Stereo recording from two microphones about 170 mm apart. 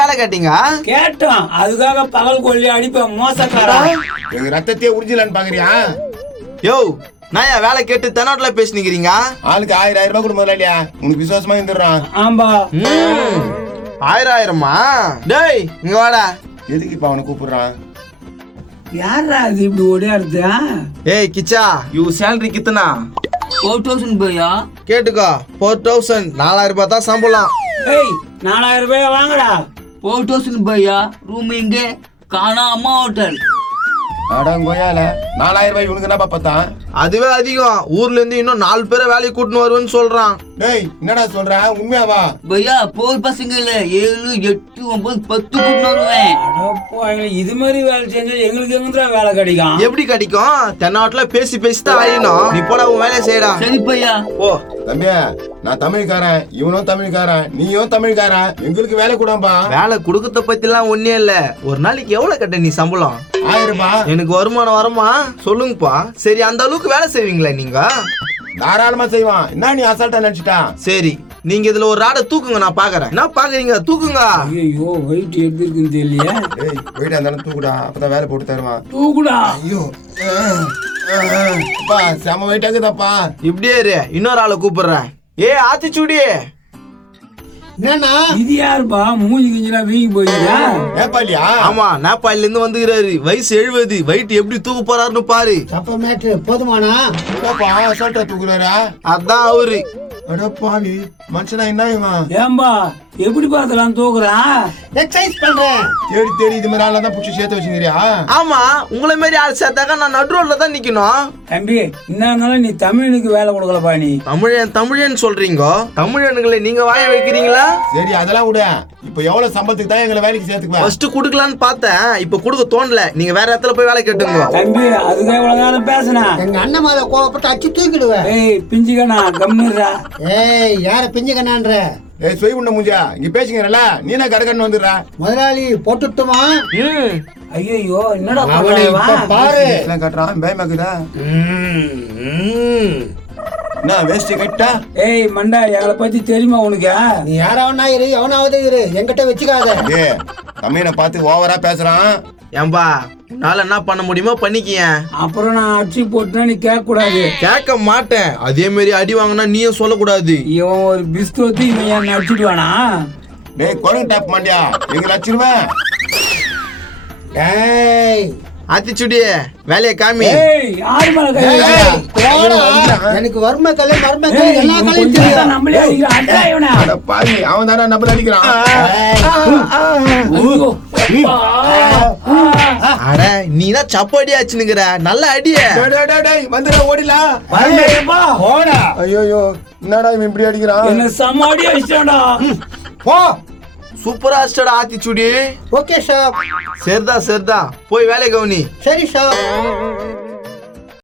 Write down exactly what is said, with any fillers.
கேட்டீங்க கேட்டோம் அதுக்காக பகல் கொள்ளி அடிப்ப மோசக்காரா ரத்தத்தையே உறிஞ்சலான்னு பாக்குறியா யோ நான் வேலை கேட்டு தென்னாட்டுல பேசினீங்க ஆளுக்கு ஆயிரம் ஆயிரம் ரூபாய் கூட முதலாளியா உனக்கு விசுவாசமா இருந்துடுறான் ஆம்பா ஆயிரம் ஆயிரமா டேய் இங்க வாடா எதுக்கு இப்ப அவனை கூப்பிடுறான் யாரா அது இப்படி ஓடியாருது ஏய் Kichcha you salary கித்தனா four thousand பையா கேட்டுக்கோ four thousand நாலாயிரம் ரூபாய் தான் சம்பளம் ஏய் நாலாயிரம் ரூபாய் வாங்கடா four thousand பையா ரூம் எங்க காணா அம்மா ஹோட்டல் அடங்கோயால நாலாயிரம் ரூபாய் உனக்கு என்னப்பா பத்தா அதுவே அதிகம் ஊர்ல இருந்து இன்னும் நாலு பேரை வேலைக்கு கூட்டின்னு வருவேன்னு சொல்றான் டேய் என்னடா சொல்ற உண்மையாவா பையா போர் பசங்க இல்ல ஏழு எட்டு ஒன்பது பத்து கூட்டின்னு வருவேன் அடப்பா இது மாதிரி வேலை செஞ்சா எங்களுக்கு எங்கடா வேலை கிடைக்கும் எப்படி கிடைக்கும் தென்னாட்டுல பேசி பேசி தான் ஆயினோம் நீ போடா உன் வேலையை செய்யடா சரி பையா ஓ தம்பியா நான் தமிழ்காரன் இவனும் தமிழ்காரன் நீயும் தமிழ்காரன் எங்களுக்கு வேலை கூடாம்பா வேலை குடுக்கறத பத்தி எல்லாம் ஒன்னே இல்ல ஒரு நாளைக்கு எவ்வளவு கட்ட நீ சம்பளம் ஆயிரம் ரூபாய் எனக்கு வருமானம் வருமா சொல்லுங்கப்பா சரி அந்த அளவுக்கு வேலை செய்வீங்களா நீங்க தாராளமா செய்வான் என்ன நீ அசால்ட்டா நினைச்சிட்டா சரி நீங்க இதுல ஒரு ராட தூக்குங்க நான் பாக்குறேன் என்ன பாக்குறீங்க தூக்குங்க ஐயோ வெயிட் எப்படி இருக்குன்னு தெரியலையே ஏய் வெயிட் அந்த தூக்குடா அப்பதான் வேலை போட்டு தருவான் தூக்குடா ஐயோ பா செம வெயிட் ஆகுதாப்பா இப்படியே இரு இன்னொரு ஆளை கூப்பிடுறேன் ஏ ஆத்திச்சூடி என்னன்னா இது யாருப்பா மூஞ்சி கிஞ்சிரா வீங்கி போயியா நேபாளியா ஆமா நேபாளில இருந்து வந்துறாரு வயசு எழுபது வெயிட் எப்படி தூக்க போறாருன்னு பாரு அப்ப மேட்ரு போதுமானா பாப்பா அசால்ட்டா தூக்குறாரா அதான் அவரு அடப்பாவி மனுஷனா என்ன இவன் ஏம்பா எப்படி பாத்தலாம் தூக்குறா எக்சர்சைஸ் பண்றேன் தேடி தேடி இது மாதிரி ஆளா தான் புடிச்சு சேர்த்து வச்சிங்கறியா ஆமா உங்கள மாதிரி ஆள் சேர்த்தாக்க நான் நடு ரோட்ல தான் நிக்கணும் தம்பி என்னனால நீ தமிழனுக்கு வேலை கொடுக்கலப்பா நீ தமிழன் தமிழன் சொல்றீங்க தமிழனுங்களை நீங்க வாய வைக்கிறீங்களா சரி அதெல்லாம் விடு இப்போ எவ்வளவு சம்பளத்துக்கு தான் எங்களை வேலைக்கு சேர்த்துக்குவா ஃபர்ஸ்ட் குடுக்கலாம்னு பார்த்தேன் இப்போ குடுக்க தோணல நீங்க வேற இடத்துல போய் வேலை கேட்டுங்க தம்பி அதுக்கு எவ்வளவு நேரம் பேசனா எங்க அண்ணன் மேல கோவப்பட்டு அடிச்சு தூக்கிடுவே ஏய் பிஞ்சிகனா கம்மிரா ஏய் யார பிஞ்சிகனான்ற ஏய் சொய் உண்ண மூஞ்சா இங்க பேசிங்கறல நீ என்ன கடகன்னு வந்துறா முதலாளி போட்டுட்டுமா ம் ஐயோ என்னடா அவனே இப்ப பாரு எல்லாம் கட்டறான் பயமாக்குதா ம் நான் வேஸ்ட் கட்டா ஏய் மண்டா எங்கள பத்தி தெரியுமா உனக்கு நீ யாரவனா இரு எவனாவது இரு என்கிட்ட வெச்சுக்காத ஏய் தம்பியனை பார்த்து ஓவரா பேசுறான் ஏம்பா நாள என்ன பண்ண முடியுமோ பண்ணிக்கிய அப்புறம் நான் அடிச்சு போட்டுனா நீ கேட்க கூடாது கேட்க மாட்டேன் அதே மாதிரி அடி வாங்கினா நீயும் சொல்ல கூடாது இவன் ஒரு பிஸ்கோத்தி இவன் என்ன அடிச்சிடுவானா டேய் கொரங்க டாப் மாண்டியா எங்க அடிச்சிடுவேன் டேய் ஆத்திச்சுடி வேலைய காமி ஏய் யார் மேல கை போடா எனக்கு வர்ம கலை மர்ம கலை எல்லா கலையும் தெரியும் நம்மளே அடிக்கிறான் அடா இவனா அட பாவி அவன் தான நம்மள அடிக்கிறான் ஐயோ அட நீனா சப்பாடி ஆச்சுங்கற நல்ல அடியே டேய் டேய் டேய் வந்துடா ஓடிலாம் வரேப்பா போடா ஐயோ என்னடா இவன் இப்படி அடிக்கிறான் என்ன சமாடி அடிச்சான்டா போ சூப்பரா அடிச்சடா ஆத்திச்சுடி ஓகே சார் சரிதா சரிதா போய் வேலை கவனி சரி சார்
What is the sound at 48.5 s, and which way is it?
Speech, 45° left (ahead or behind).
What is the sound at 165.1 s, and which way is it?
A man's voice, 45° left (ahead or behind).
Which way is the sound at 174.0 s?
50° left (ahead or behind).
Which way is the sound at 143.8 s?
40° left (ahead or behind).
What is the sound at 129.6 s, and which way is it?
Speech, 15° left (ahead or behind).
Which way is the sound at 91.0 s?
40° left (ahead or behind).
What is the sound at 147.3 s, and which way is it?
A man's voice, 40° left (ahead or behind).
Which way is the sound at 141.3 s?
50° left (ahead or behind).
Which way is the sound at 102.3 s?
25° left (ahead or behind).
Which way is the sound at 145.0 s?
25° left (ahead or behind).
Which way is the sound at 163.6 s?
40° left (ahead or behind).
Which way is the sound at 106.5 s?
40° left (ahead or behind).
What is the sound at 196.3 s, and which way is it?
Speech, centre (ahead or behind).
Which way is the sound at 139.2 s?
55° left (ahead or behind).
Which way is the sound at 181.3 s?
25° left (ahead or behind).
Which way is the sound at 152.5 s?
5° right (ahead or behind).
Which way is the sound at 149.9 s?
50° left (ahead or behind).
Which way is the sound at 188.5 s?
40° left (ahead or behind).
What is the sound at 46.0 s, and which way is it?
Speech, 5° left (ahead or behind).